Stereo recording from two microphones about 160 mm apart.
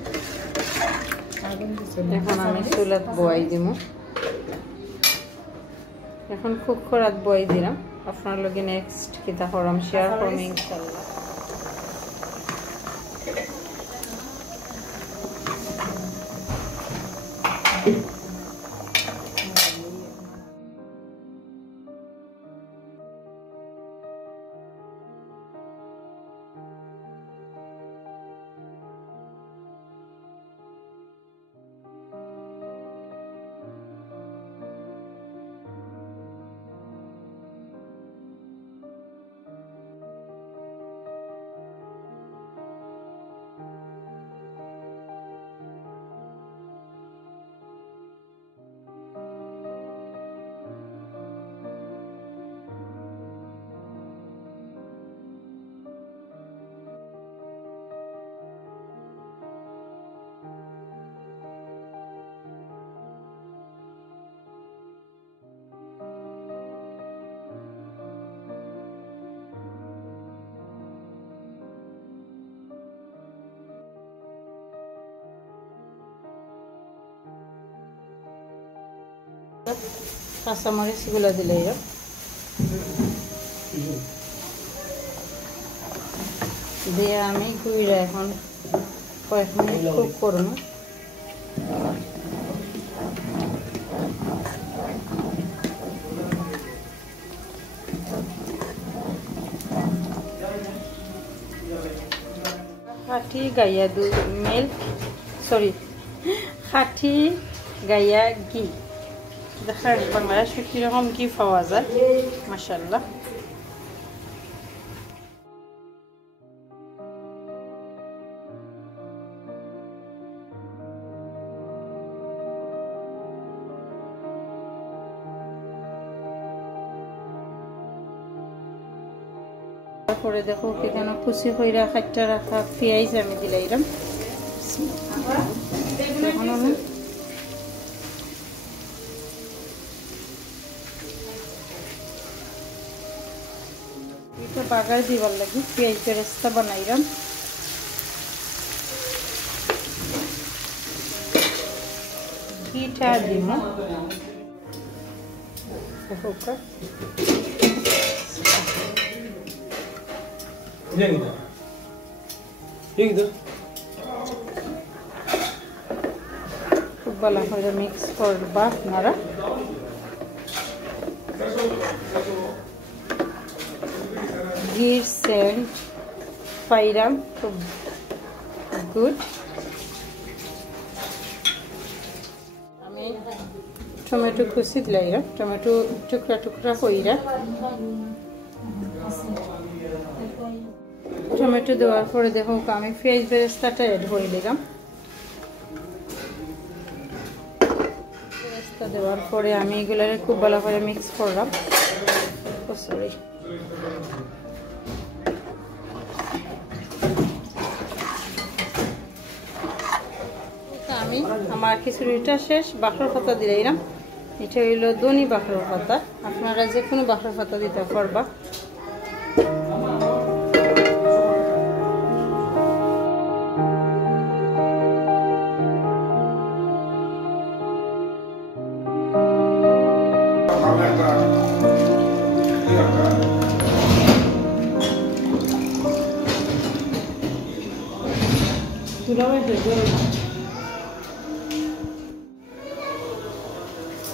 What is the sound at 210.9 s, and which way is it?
A woman's voice, 25° left (ahead or behind).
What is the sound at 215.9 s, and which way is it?
A woman's voice, 25° left (ahead or behind).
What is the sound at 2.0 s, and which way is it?
A woman's voice, 10° left (ahead or behind).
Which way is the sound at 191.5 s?
15° left (ahead or behind).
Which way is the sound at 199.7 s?
15° left (ahead or behind).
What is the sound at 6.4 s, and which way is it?
A woman's voice, 10° left (ahead or behind).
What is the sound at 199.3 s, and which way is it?
A woman's voice, 15° left (ahead or behind).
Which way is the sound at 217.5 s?
15° left (ahead or behind).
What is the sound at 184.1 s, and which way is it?
A woman's voice, 15° left (ahead or behind).